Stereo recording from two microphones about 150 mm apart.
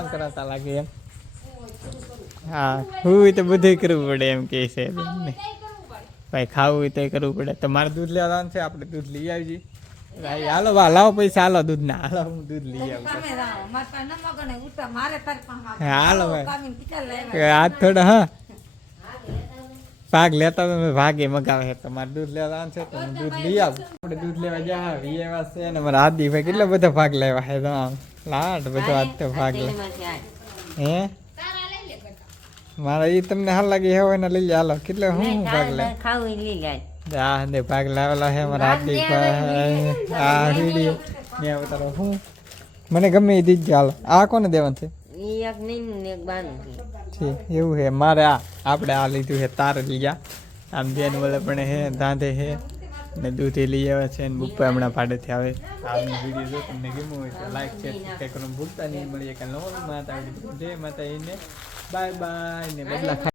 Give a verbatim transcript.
કરાતા લાગે એમ. હા હું તો બધું કરવું પડે એમ કે છે ભાઈ, ખાવું હોય તો કરવું પડે. તો મારે દૂધ લેવા જવાનું છે, આપણે દૂધ લઈ આવજી. હાલો વા લાવો પૈસા, હાલો દૂધ ના, હાલો હું દૂધ લઈ આવું. હાલો ભાઈ આજ થોડા હા ભાગ લેતા હોય ભાગે મગાવે છે. તમારે દૂધ લેવા જવાનું છે તો હું દૂધ લઈ આવું. આપણે દૂધ લેવા ગયા વીએવા છે ને મારા આદિભાઈ કેટલા બધા ભાગ લેવા છે. લાટ બધો આજ તો ભાગ લે હે મારા એ તમને હાલ લાગે હવે ને લઈ લે. હાલો કેટલે હું ભાગ લે હા ને ભાગ લાવેલા છે મારા આદિભાઈ. આ રીડી મેં ઉતારો હું મને ગમે એ દીજ. હાલો આ કોને દેવાનું છે? એવું છે મારે આ આપણે આ લીધું છે તાર લીયા. આમ બેન બોલે પણ હે દાંધે હે ને દૂધી લઈ આવે છે ને બુપ્પા હમણાં ભાડેથી આવે. આજનો વિડીયો જો તમને ગમ્યો હોય તો લાઈક શેર સબસ્ક્રાઈબ કરવાનું ભૂલતા નહીં. મળીએ કાલે નવો માતા જય માતા એને બાય બાય ને બદલા.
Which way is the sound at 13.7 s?
60° left (ahead or behind).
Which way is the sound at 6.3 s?
5° left (ahead or behind).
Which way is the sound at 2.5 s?
10° right (ahead or behind).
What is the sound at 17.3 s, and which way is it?
A man's voice, 5° right (ahead or behind).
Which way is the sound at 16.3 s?
20° left (ahead or behind).